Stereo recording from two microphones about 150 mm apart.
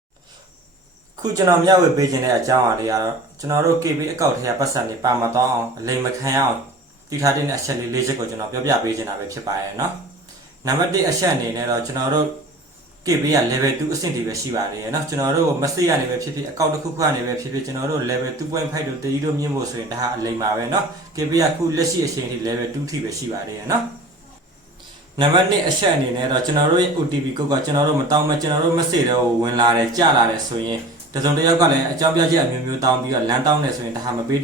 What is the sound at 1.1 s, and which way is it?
Speech, 25° right (ahead or behind).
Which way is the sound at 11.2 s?
20° right (ahead or behind).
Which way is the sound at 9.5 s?
25° right (ahead or behind).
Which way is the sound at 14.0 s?
20° right (ahead or behind).